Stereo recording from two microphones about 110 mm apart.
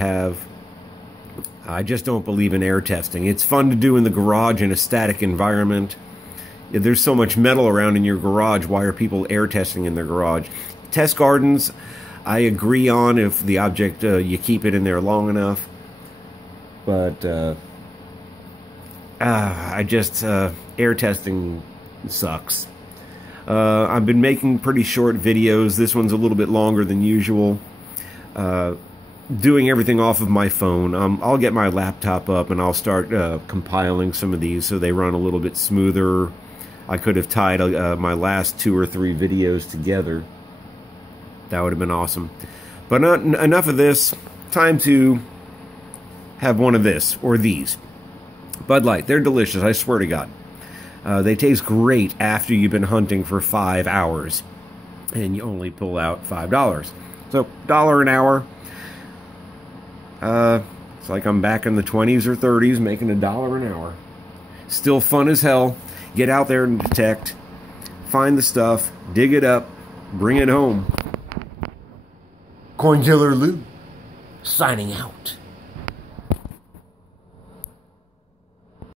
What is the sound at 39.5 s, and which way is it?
Speech, 25° right (ahead or behind).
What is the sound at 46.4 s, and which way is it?
Speech, 5° right (ahead or behind).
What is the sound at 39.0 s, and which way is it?
Speech, 30° right (ahead or behind).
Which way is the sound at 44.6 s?
15° right (ahead or behind).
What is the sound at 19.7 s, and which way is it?
Speech, 5° right (ahead or behind).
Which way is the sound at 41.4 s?
Centre (ahead or behind).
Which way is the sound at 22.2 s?
15° right (ahead or behind).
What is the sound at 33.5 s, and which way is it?
Speech, 25° right (ahead or behind).